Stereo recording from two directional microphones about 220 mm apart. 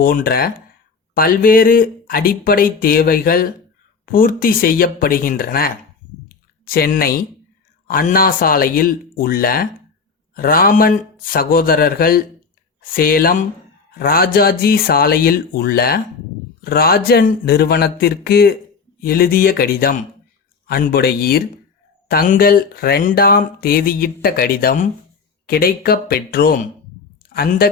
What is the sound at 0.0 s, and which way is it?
Speech, 40° left (ahead or behind).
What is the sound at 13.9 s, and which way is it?
Speech, 40° left (ahead or behind).